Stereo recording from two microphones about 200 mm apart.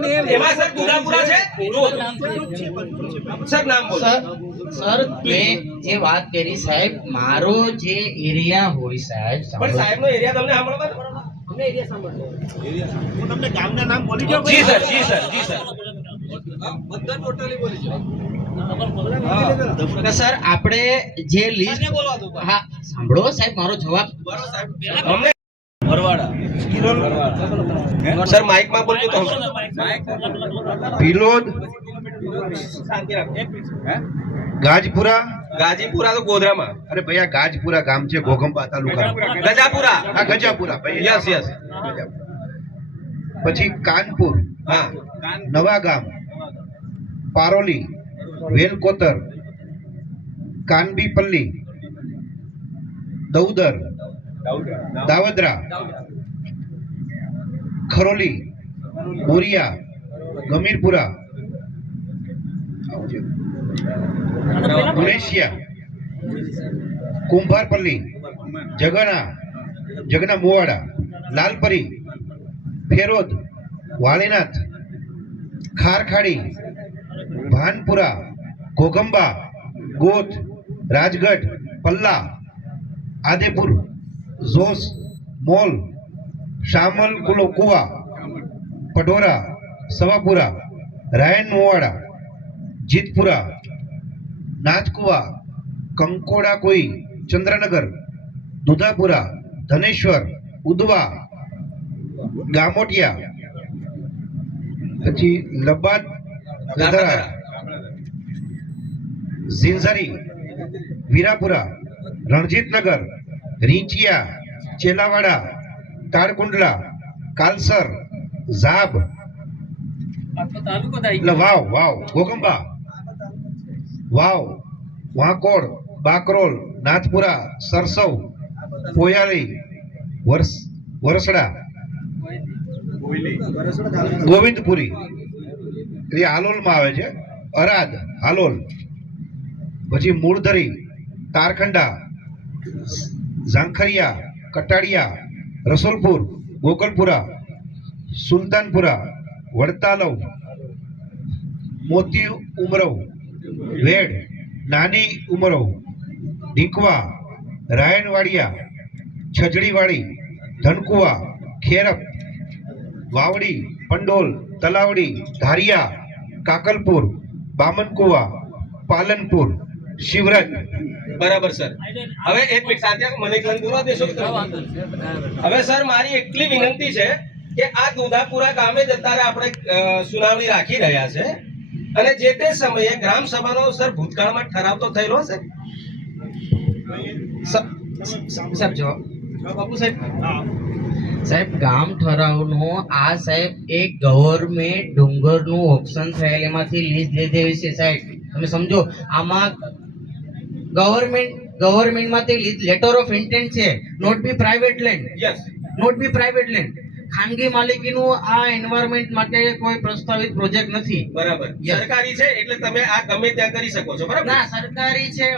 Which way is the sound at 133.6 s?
50° left (ahead or behind).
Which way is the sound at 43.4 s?
50° left (ahead or behind).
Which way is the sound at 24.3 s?
40° left (ahead or behind).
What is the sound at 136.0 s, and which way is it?
A man's voice, 50° left (ahead or behind).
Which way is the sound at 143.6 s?
50° left (ahead or behind).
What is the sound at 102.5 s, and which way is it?
A man's voice, 45° left (ahead or behind).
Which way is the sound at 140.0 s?
50° left (ahead or behind).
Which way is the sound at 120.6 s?
35° left (ahead or behind).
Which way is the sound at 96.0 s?
50° left (ahead or behind).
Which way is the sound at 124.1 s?
50° left (ahead or behind).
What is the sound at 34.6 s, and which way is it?
A man's voice, 50° left (ahead or behind).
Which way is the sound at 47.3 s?
50° left (ahead or behind).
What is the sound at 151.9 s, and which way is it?
A man's voice, 50° left (ahead or behind).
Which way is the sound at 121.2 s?
50° left (ahead or behind).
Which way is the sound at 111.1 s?
50° left (ahead or behind).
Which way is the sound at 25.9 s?
35° left (ahead or behind).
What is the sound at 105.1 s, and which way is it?
A man's voice, 50° left (ahead or behind).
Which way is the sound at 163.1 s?
50° left (ahead or behind).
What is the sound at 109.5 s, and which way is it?
A man's voice, 50° left (ahead or behind).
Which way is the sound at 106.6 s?
50° left (ahead or behind).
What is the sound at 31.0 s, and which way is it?
A man's voice, 50° left (ahead or behind).